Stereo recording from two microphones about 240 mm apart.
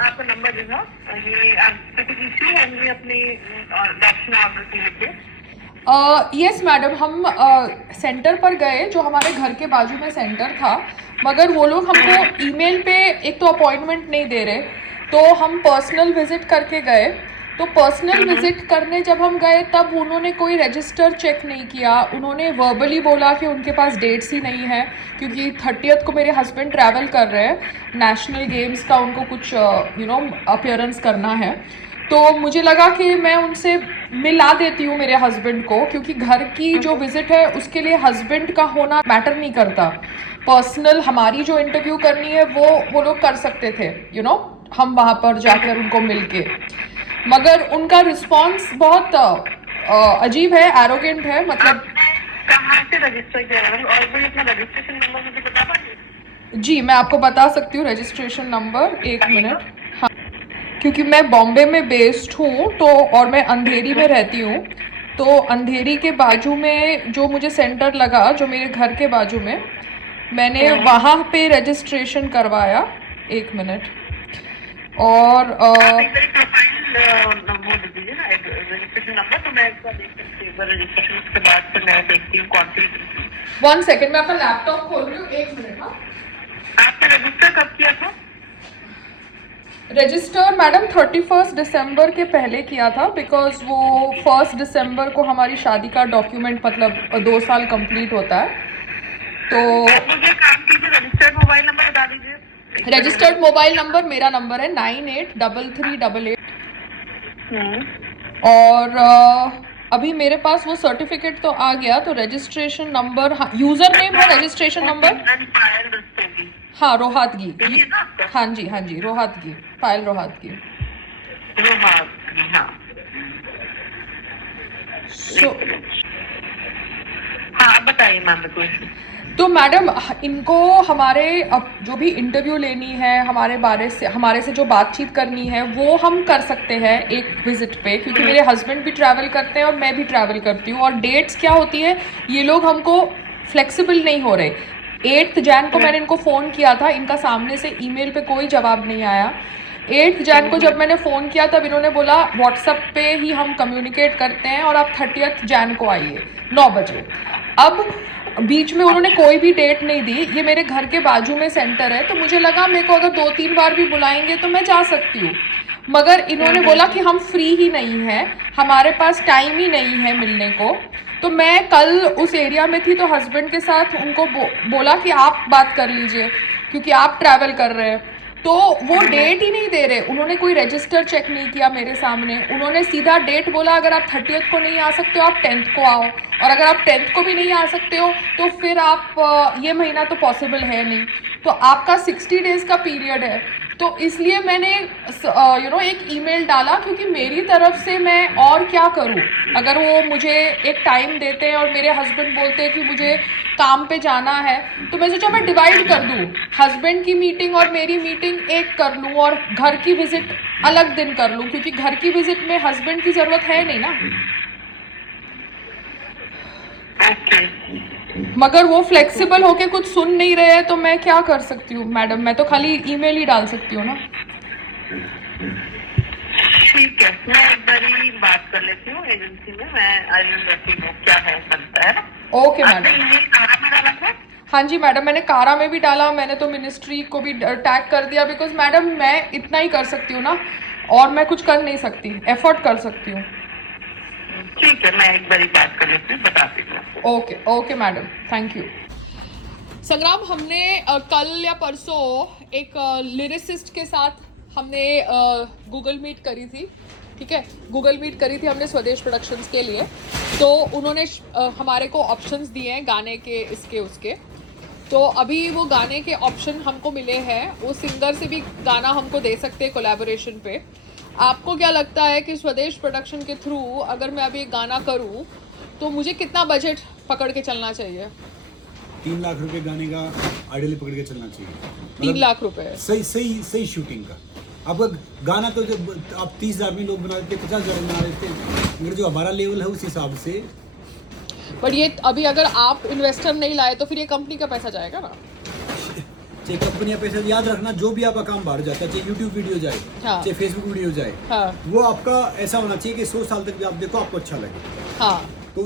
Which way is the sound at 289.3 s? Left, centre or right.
Centre.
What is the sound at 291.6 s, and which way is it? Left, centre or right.
A woman's voice, centre.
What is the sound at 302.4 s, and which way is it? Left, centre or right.
Speech, centre.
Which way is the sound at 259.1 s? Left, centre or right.
Left.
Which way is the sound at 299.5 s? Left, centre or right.
Centre.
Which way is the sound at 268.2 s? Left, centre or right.
Left.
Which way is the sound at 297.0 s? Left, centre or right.
Centre.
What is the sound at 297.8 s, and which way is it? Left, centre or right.
Speech, centre.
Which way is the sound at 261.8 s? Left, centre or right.
Left.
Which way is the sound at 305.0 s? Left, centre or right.
Centre.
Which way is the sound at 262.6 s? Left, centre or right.
Left.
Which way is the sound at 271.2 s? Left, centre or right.
Centre.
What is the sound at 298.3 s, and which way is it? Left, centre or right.
Speech, right.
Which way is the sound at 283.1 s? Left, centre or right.
Centre.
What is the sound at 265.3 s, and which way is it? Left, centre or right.
A woman's voice, centre.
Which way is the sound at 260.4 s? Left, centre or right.
Left.